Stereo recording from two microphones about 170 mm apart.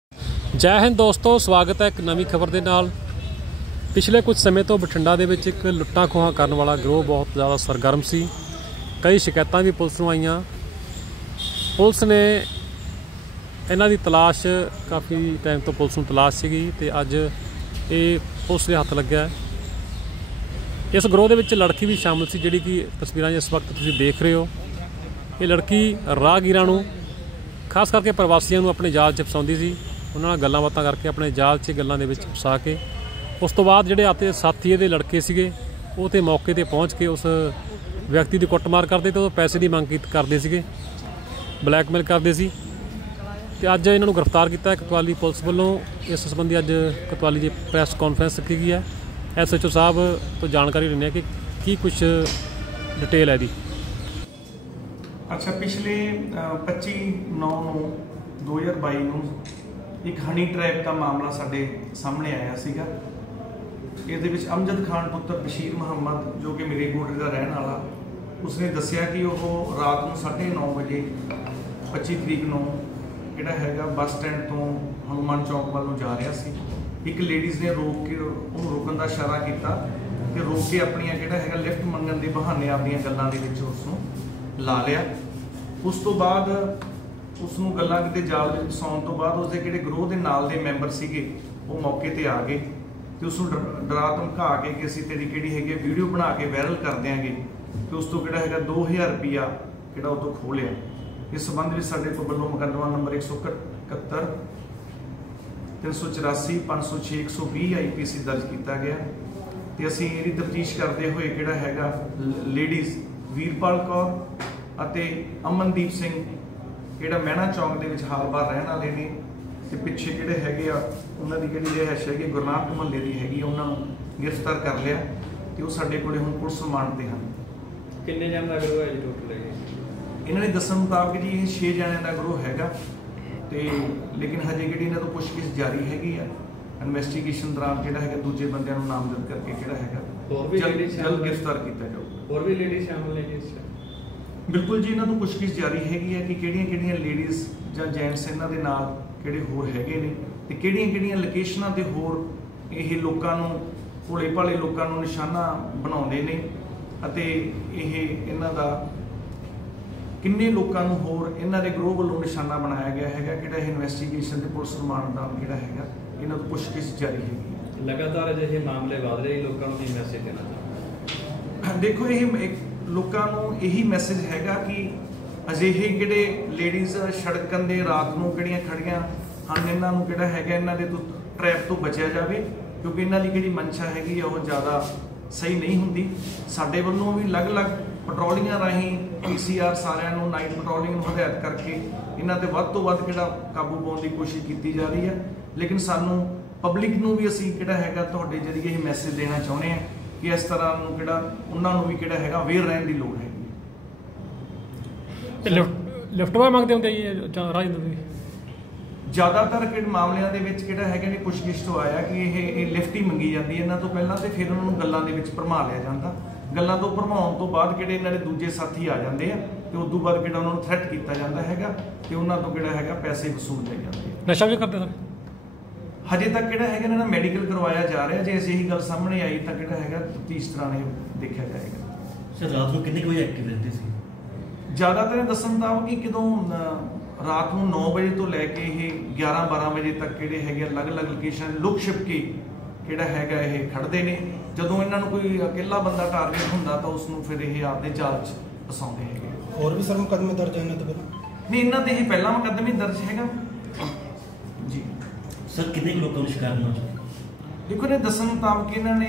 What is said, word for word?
जय हिंद दोस्तों, स्वागत है एक नवी खबर के नाल। पिछले कुछ समय तो बठिंडा दे विच एक लुट्टां खोहां करन वाला गिरोह बहुत ज़्यादा सरगर्म सी। कई शिकायतां भी पुलिस नूं आईयां। पुलिस ने इन्हां दी तलाश काफ़ी टाइम तो पुलिस नूं तलाश सीगी ते अज ये पुलिस दे हत्थ लग्या। इस गिरोह दे विच लड़की भी शामिल सी, जिहड़ी कि तस्वीरां इस वक्त तुसीं देख रहे हो। ये लड़की राहगीरां नूं खास करके प्रवासियों अपने जाल च फसाउंदी सी। उन्हां नाल गल्लां बातां करके अपने जाल च गल्लां दे विच फसा के उस तो बाद जिहड़े आते साथी इहदे लड़के सीगे वो तो मौके पर पहुँच के उस व्यक्ति की कुੱਟਮਾਰ करते तो पैसे की मंग करते सीगे, ब्लैकमेल करते सी। ते अज इन्हां नूं गिरफ्तार किया कोतवाली पुलिस वालों। इस संबंधी अज कोतवाली की प्रैस कॉन्फ्रेंस रखी गई है। एस एच ओ साहब तो जानकारी लेने कि की कुछ डिटेल है दी। अच्छा, पिछले पच्ची नौ दो हज़ार बाई नूं एक हनी ट्रैप का मामला साडे सामने आया सीगा। इहदे विच अमजद खान पुत्र बशीर मुहम्मद जो कि मेरे गोडे का रहने वाला, उसने दसिया कि वह रात को साढ़े नौ बजे पच्ची तरीक नूं जिहड़ा हैगा बस स्टैंड तो हनुमान चौक वालों जा रहा सी। एक लेडीज़ ने रोक के उन्होंने रोकण का इशारा किया कि रोक के अपनियां जिहड़ा हैगा लिफ्ट मंगण के बहाने अपनियां गल्लां दे विच उसनूं ला लिया। उस तो बाद उसनूं गल्लां किते जाल विच फसाउण तो बाद उसदे जिहड़े गिरोह दे नाल दे मैंबर सीगे वो मौके ते आ गए ते उसनूं डरा धमका के कि असीं तेरी किहड़ी हैगी वीडियो बना के वायरल कर देंगे कि उस तो किहड़ा हैगा दो हज़ार रुपया जिहड़ा उह तों खो लिया। इस संबंध में साडे कोल वल्लों मुकदमा नंबर एक सौ इकहत्तर तीन सौ चौरासी पाँच सौ छे एक सौ भी आई पी सी दर्ज किया गया। तो असीं इहदी तफ्तीश करते हुए जिहड़ा हैगा लेडीज़ वीरपाल कौर अते अमनदीप सिंह जिहड़ा मैना चौक दे विच हाल बार रहण वाले ने ते पिछे जिहड़े हैगे आ उन्हां दी जिहड़ी रिहाइश हैगी गुरनानक मुहल्ले दी हैगी, उन्हां नूं गिरफ्तार कर लिया ते उह साडे कोले हुण पुलिस रिमांड ते हन। किन्ने जण दा गिरोह है जी टोटल? इन्हां दे दस्सण मुताबक जी ये छे जणिਆਂ दा गिरोह हैगा ते लेकिन हजे जिहड़ी इन्हां तों पुछगिछ जारी हैगी आ। इन्वेस्टिगेशन दौरान जिहड़ा हैगा दूजे बंदिਆਂ नूं नामਜ਼ਦ करके जिहड़ा हैगा जल्द गिरफ्तार किया जाऊगा। होर भी लेडीज़ शामिल ने जी? बिल्कुल जी, इन्हां तों पुछगिछ जारी हैगी है कि किहड़ियां किहड़ियां लेडीज़ जां जेंट्स इन्हां दे नाल किहड़े होर हैगे ने ते किहड़ियां किहड़ियां लोकेशनां ते होर इह लोकां नूं भोले भाले लोकां नूं निशाना बनाउंदे ने अते इह इन्हां दा किन्ने लोकां नूं होर इन्हां दे गिरोह वल्लों निशाना बनाया गया हैगा। किहड़ा इन्वेस्टिगेशन ते पुलिस रिमांड दा जिहड़ा हैगा इन्हां तों पुछगिछ जारी हैगी। लगातार अजिहे मामले वध रहे, लोकां नूं की मैसेज देना चाहुंदा? देखो, इह एक लोगों को यही मैसेज हैगा कि अजिहे जिहड़े लेडीज़ सड़कन दे रात नूं किहड़ियां खड़ियां हन इन्हां नूं किहड़ा हैगा इन्हां दे तो ट्रैप तो बचिया जाए, क्योंकि इन्हां दी जिहड़ी मंशा हैगी आ वो ज़्यादा सही नहीं हुंदी। साडे वल्लों भी अलग अलग पट्रोलिंगां राहीं पी सी आर सारिਆਂ नूं नाइट पट्रोलिंग नूं हदायत करके इन्हां ते वध तो वध जिहड़ा काबू पाउण दी कोशिश की जा रही है। लेकिन सानूं पब्लिक नूं भी असीं जिहड़ा हैगा तुहाडे जरिए ही मैसेज देना चाहुंदे हां कि इस तरह किहड़ा उन्हां नूं भी किहड़ा हैगा अवेयर रहण दी लोड़ हैगी। लिफ्ट वा मंगदे हुंदे जी ज़्यादातर कि मामलिਆਂ ਦੇ ਵਿੱਚ किहड़ा हैगा ने पुछगिछ तो आया कि ये लिफ्ट ही मंगी जाती है इन्हां तो पहलां ते फिर उन्हां नूं गल्लां दे विच भरमा लिया जाता। गल्लां तो भरमाउण तो बाद किहड़े इन्हां दे दूजे साथी आ जाते हैं तो उस तो बाद किहड़ा उन्हां नूं थ्रैट किया जाता हैगा ते उन्हां तो किहड़ा हैगा पैसे वसूल जाए जाते हैं। नशा भी करते सर? हजे तक किहड़ा हैगा इन्हां दा मैडिकल करवाया जा रहा। जे असीं गल सामने आई तो किहड़ा हैगा तफ्तीश दौरान देखा जाएगा। सर, रात को कितने बजे एक्टिव रहते सी? ज़्यादातर दस्सण मुताबक कि कदों रात को नौ बजे तो लैके ग्यारह बारह बजे तक किहड़े हैगे अलग अलग लोकेशन लुक छिप के किहड़ा हैगा ये खड़दे ने। जदों इन्हां नूं कोई अकेला बंदा टारगेट हुंदा तो उसनूं फिर ये आपदे जाल च फसाउंदे हैगे। होर भी सर मुकदमे दर्ज है इन्हां ते? नहीं, इन्हां ते पहला मुकदमे दर्ज हैगा जी। सर, कितने लोगों को शिकार होना चाहिए? देखो, इन्हें दस्सण मुताबक इन्होंने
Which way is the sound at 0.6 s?
35° right (ahead or behind).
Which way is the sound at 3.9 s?
30° right (ahead or behind).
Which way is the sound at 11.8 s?
25° right (ahead or behind).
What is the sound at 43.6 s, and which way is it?
Speech, 30° right (ahead or behind).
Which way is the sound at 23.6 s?
30° right (ahead or behind).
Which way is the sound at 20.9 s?
30° right (ahead or behind).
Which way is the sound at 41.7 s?
30° right (ahead or behind).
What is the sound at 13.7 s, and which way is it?
Speech, 30° right (ahead or behind).